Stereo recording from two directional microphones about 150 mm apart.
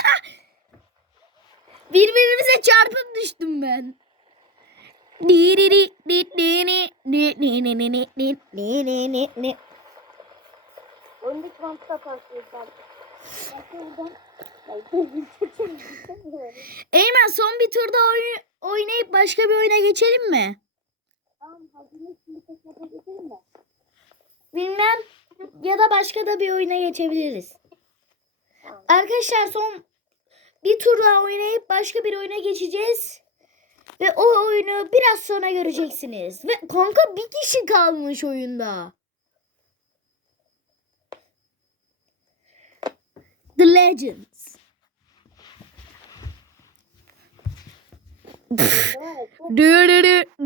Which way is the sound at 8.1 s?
90° right.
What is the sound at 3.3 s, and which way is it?
Speech, 90° right.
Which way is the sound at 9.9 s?
30° right (ahead or behind).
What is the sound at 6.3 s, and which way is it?
Speech, 90° right.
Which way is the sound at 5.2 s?
90° right.